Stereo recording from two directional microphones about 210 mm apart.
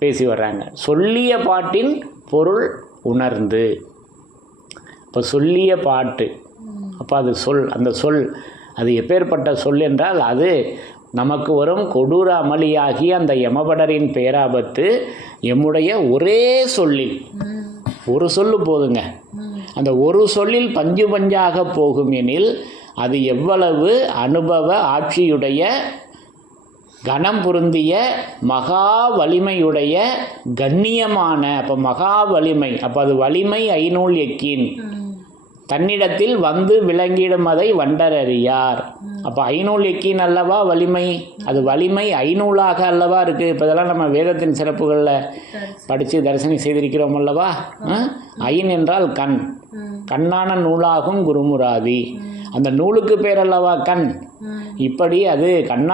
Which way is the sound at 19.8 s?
20° right (ahead or behind).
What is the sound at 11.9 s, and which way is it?
Speech, 40° right (ahead or behind).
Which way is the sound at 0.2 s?
45° right (ahead or behind).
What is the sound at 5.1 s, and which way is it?
Speech, 40° right (ahead or behind).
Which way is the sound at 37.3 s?
15° right (ahead or behind).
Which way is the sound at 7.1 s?
40° right (ahead or behind).